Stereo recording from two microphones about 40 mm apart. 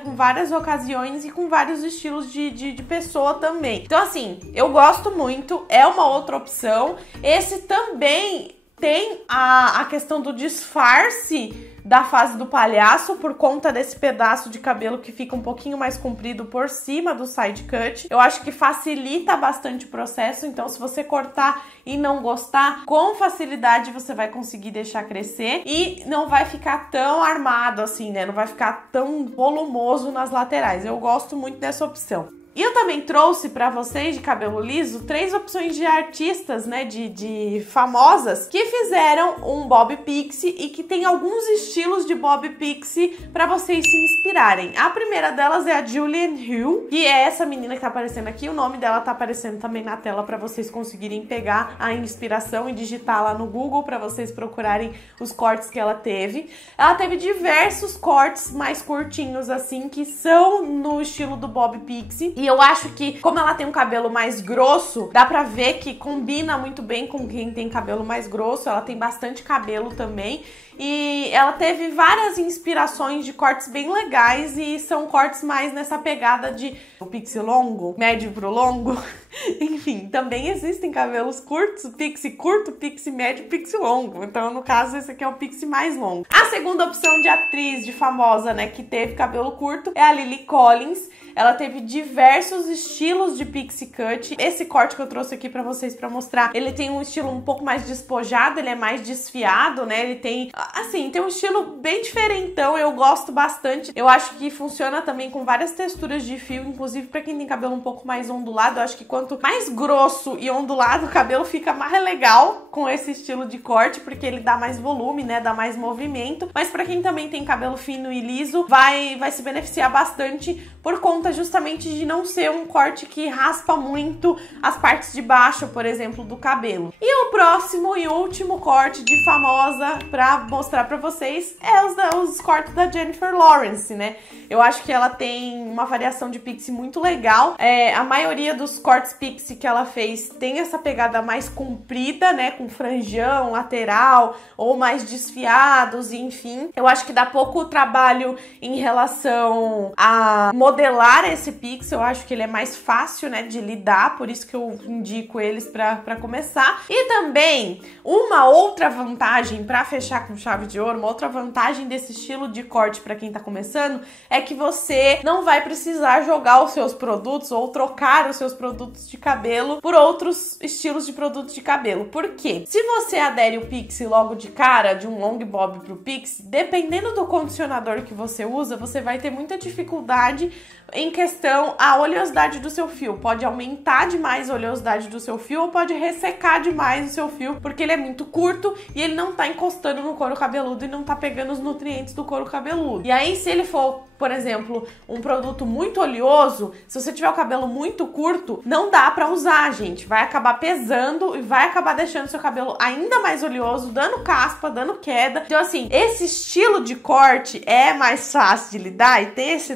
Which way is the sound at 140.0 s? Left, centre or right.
Centre.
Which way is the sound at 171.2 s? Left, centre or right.
Centre.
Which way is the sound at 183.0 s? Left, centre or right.
Centre.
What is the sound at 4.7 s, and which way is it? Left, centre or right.
A woman's voice, left.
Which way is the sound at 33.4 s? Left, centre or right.
Centre.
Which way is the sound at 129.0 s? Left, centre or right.
Centre.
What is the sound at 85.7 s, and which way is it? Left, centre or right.
A woman's voice, left.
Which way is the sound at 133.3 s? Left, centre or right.
Left.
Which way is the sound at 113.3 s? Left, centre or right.
Centre.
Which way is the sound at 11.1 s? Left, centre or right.
Left.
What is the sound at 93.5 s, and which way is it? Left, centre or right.
A woman's voice, left.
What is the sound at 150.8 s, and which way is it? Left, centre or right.
A woman's voice, centre.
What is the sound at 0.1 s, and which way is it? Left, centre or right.
A woman's voice, left.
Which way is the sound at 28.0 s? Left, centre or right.
Centre.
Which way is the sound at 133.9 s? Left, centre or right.
Centre.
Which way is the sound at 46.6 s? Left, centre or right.
Centre.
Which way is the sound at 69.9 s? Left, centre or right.
Centre.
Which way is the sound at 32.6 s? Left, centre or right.
Left.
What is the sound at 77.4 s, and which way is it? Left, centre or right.
Speech, centre.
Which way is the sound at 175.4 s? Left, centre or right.
Centre.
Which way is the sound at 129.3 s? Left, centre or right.
Centre.